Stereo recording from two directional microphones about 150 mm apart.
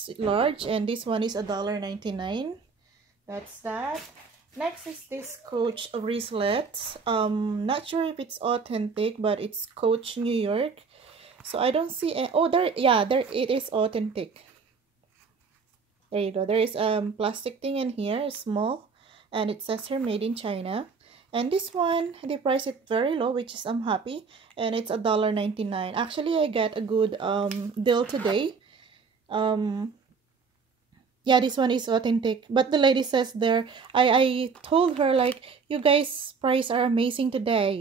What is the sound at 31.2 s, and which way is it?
Speech, 30° right (ahead or behind).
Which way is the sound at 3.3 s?
10° right (ahead or behind).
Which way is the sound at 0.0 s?
35° right (ahead or behind).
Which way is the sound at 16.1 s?
40° right (ahead or behind).